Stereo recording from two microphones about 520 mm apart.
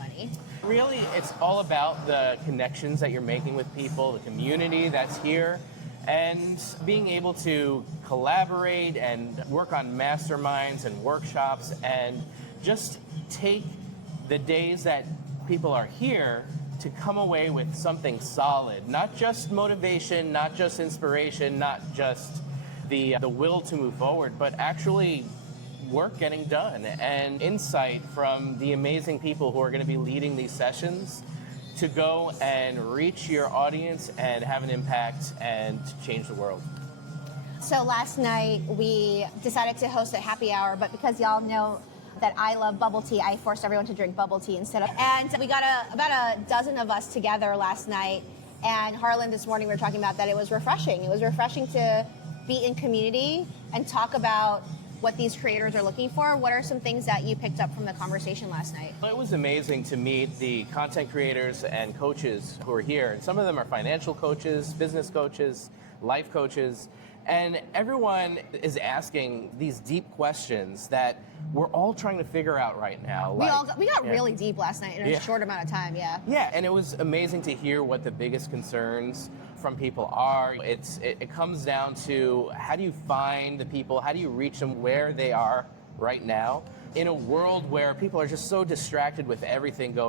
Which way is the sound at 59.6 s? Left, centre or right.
Right.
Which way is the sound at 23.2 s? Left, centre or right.
Right.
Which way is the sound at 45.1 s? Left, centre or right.
Left.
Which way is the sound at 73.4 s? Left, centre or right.
Left.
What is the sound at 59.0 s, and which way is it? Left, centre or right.
Speech, right.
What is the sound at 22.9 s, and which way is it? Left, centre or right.
Speech, right.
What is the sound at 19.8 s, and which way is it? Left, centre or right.
Speech, right.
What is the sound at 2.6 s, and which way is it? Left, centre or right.
Speech, right.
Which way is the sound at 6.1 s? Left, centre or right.
Right.